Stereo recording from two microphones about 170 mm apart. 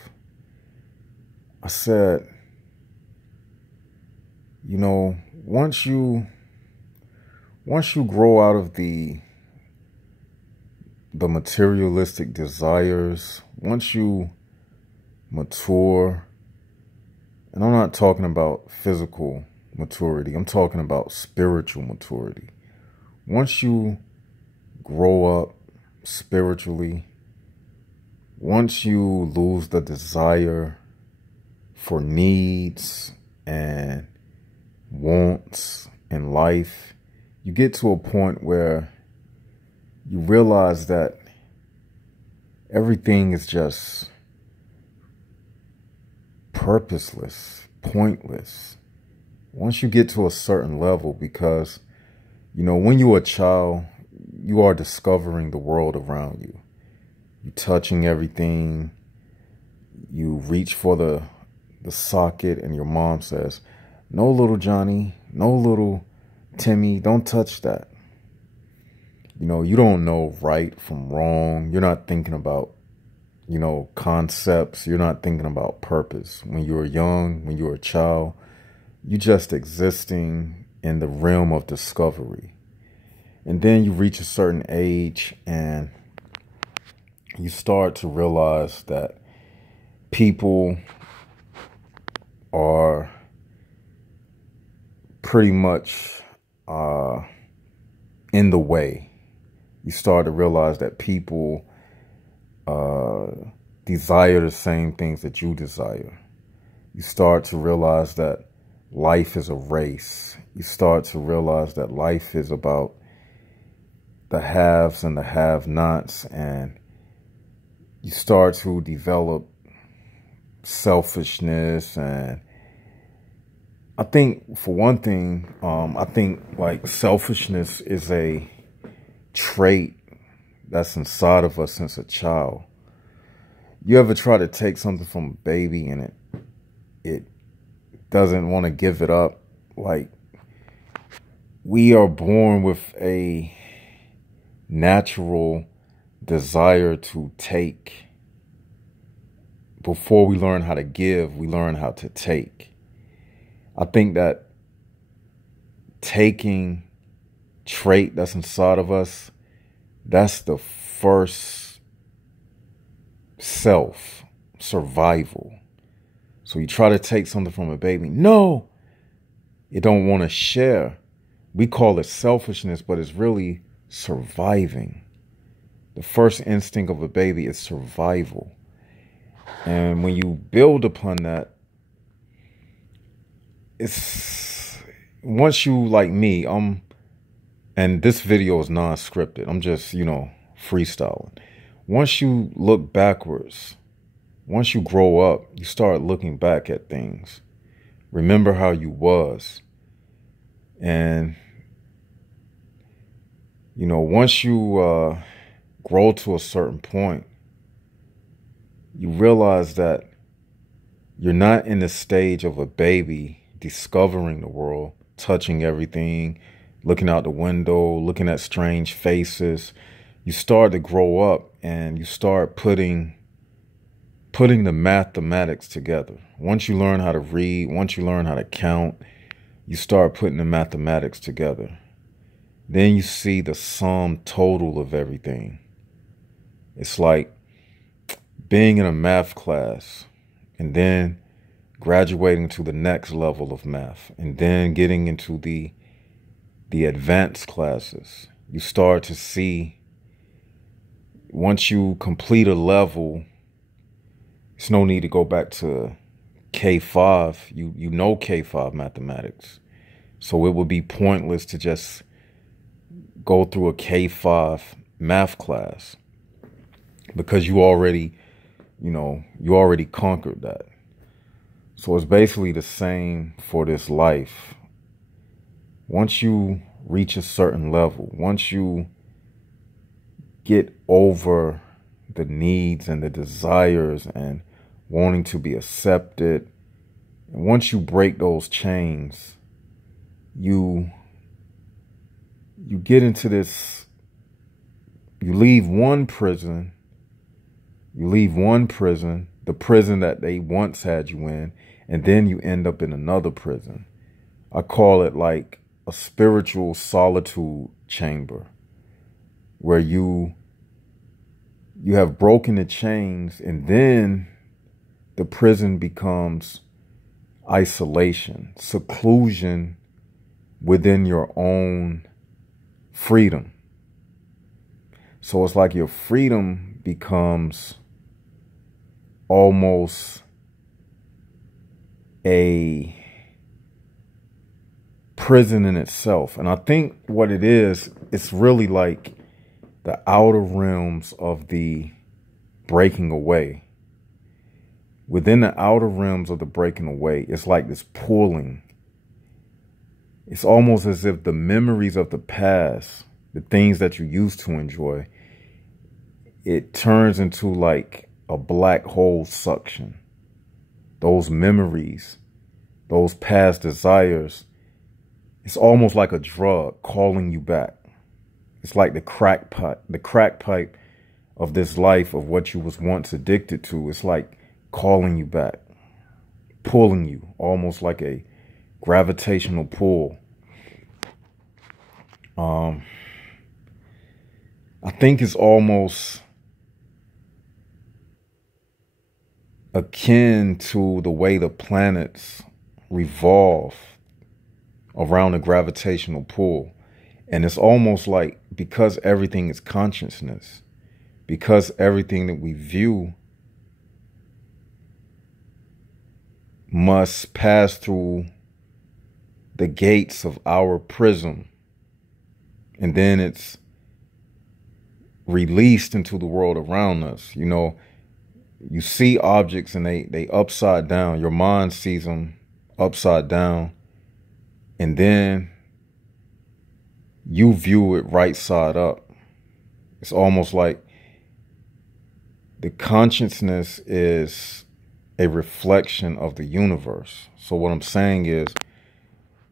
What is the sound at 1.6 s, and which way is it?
Speech, 20° left (ahead or behind).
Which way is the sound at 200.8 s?
Centre (ahead or behind).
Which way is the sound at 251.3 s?
Centre (ahead or behind).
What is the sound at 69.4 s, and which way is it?
Speech, 25° left (ahead or behind).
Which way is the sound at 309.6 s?
15° left (ahead or behind).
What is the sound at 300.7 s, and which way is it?
Speech, 10° left (ahead or behind).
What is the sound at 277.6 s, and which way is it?
Speech, 10° left (ahead or behind).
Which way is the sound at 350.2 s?
15° left (ahead or behind).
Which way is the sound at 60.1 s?
25° left (ahead or behind).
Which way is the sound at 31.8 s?
25° left (ahead or behind).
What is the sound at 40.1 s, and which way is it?
Speech, 25° left (ahead or behind).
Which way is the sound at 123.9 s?
15° left (ahead or behind).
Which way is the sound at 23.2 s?
20° left (ahead or behind).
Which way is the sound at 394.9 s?
5° left (ahead or behind).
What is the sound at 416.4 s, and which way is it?
Speech, 5° left (ahead or behind).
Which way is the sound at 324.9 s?
10° left (ahead or behind).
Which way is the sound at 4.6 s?
20° left (ahead or behind).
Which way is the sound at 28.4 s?
25° left (ahead or behind).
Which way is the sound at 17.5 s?
15° left (ahead or behind).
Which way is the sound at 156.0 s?
Centre (ahead or behind).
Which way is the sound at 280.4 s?
10° left (ahead or behind).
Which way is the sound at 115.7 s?
15° left (ahead or behind).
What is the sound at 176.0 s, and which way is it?
Speech, centre (ahead or behind).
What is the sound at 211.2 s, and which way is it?
Speech, centre (ahead or behind).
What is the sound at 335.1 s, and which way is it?
Speech, 15° left (ahead or behind).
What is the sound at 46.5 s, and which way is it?
Speech, 20° left (ahead or behind).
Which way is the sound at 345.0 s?
15° left (ahead or behind).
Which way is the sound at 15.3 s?
20° left (ahead or behind).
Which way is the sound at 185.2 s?
Centre (ahead or behind).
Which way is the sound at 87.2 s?
15° left (ahead or behind).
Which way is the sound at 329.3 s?
15° left (ahead or behind).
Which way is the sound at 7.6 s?
20° left (ahead or behind).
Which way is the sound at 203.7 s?
Centre (ahead or behind).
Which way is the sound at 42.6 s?
15° left (ahead or behind).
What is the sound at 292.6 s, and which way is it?
Speech, 15° left (ahead or behind).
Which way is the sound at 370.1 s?
10° left (ahead or behind).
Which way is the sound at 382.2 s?
10° left (ahead or behind).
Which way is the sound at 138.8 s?
20° left (ahead or behind).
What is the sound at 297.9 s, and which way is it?
Speech, 10° left (ahead or behind).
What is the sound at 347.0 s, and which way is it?
Speech, 15° left (ahead or behind).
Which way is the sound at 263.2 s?
5° left (ahead or behind).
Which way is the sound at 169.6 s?
Centre (ahead or behind).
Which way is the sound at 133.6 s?
20° left (ahead or behind).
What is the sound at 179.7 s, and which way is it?
Speech, 5° left (ahead or behind).